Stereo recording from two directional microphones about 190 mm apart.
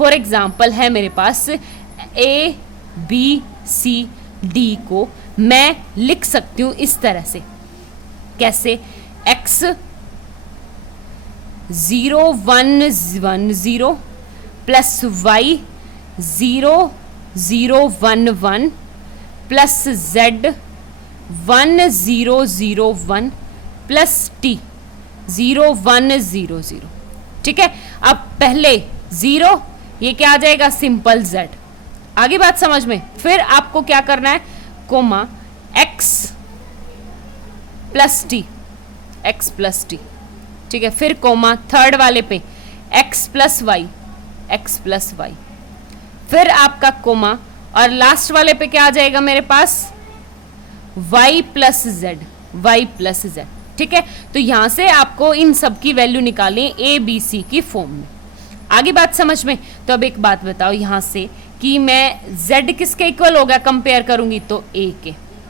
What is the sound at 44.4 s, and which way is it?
A woman's voice, 50° right (ahead or behind).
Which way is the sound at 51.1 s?
50° right (ahead or behind).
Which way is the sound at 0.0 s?
50° right (ahead or behind).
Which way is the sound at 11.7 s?
50° right (ahead or behind).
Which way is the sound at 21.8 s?
50° right (ahead or behind).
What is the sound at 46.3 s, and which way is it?
A woman's voice, 50° right (ahead or behind).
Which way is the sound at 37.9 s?
50° right (ahead or behind).